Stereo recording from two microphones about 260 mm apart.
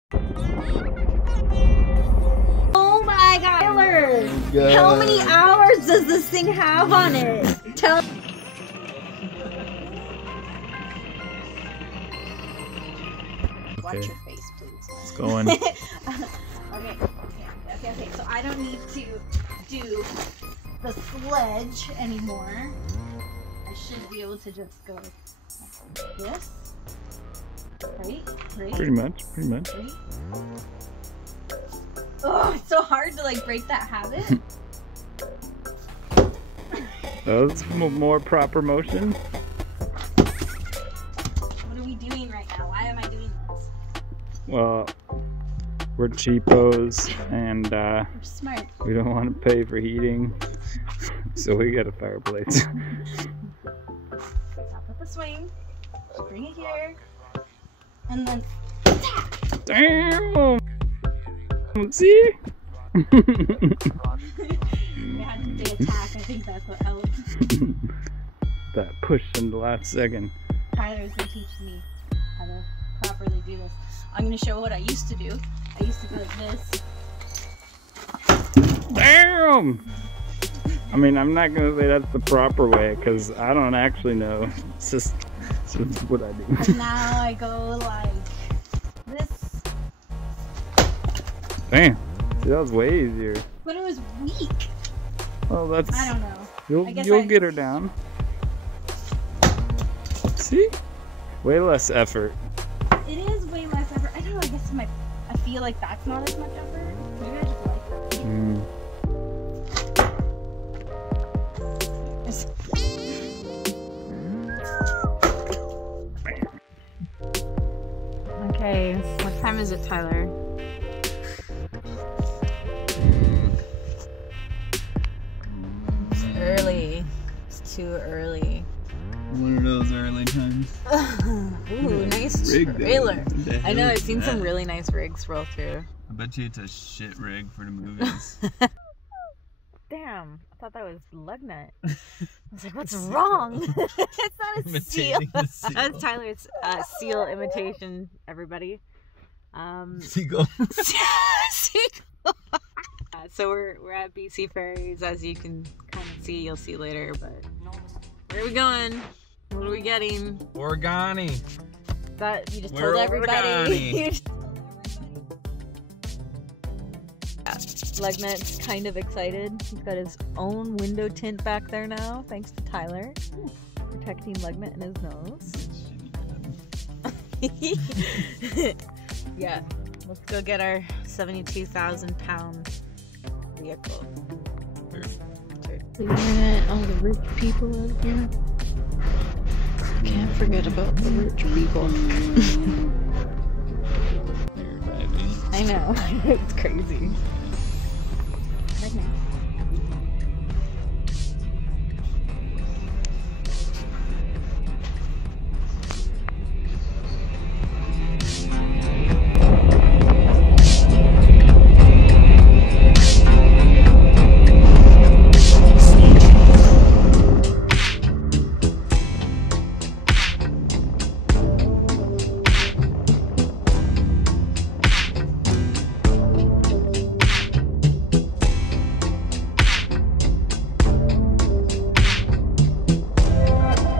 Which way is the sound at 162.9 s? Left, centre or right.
Right.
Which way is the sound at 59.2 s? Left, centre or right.
Right.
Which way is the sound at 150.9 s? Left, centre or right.
Left.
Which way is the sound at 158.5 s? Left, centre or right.
Centre.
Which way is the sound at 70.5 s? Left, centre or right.
Centre.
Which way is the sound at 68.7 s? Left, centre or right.
Right.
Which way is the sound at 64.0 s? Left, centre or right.
Centre.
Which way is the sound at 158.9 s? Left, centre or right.
Centre.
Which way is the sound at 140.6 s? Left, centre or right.
Centre.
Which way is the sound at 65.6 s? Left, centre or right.
Centre.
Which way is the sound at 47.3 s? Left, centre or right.
Right.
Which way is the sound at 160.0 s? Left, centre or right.
Centre.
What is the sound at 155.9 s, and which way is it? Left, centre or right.
Music, centre.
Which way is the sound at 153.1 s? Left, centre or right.
Left.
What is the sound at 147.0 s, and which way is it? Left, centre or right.
Speech, centre.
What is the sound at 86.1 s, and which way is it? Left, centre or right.
Speech, centre.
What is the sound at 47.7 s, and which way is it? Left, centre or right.
Speech, right.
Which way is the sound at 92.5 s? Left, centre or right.
Right.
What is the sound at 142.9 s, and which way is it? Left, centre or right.
Speech, centre.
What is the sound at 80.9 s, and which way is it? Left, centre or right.
Speech, right.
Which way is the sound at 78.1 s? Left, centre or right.
Right.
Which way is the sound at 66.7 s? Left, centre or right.
Right.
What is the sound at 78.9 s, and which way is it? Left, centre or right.
Speech, right.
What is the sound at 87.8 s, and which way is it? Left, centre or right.
Music, centre.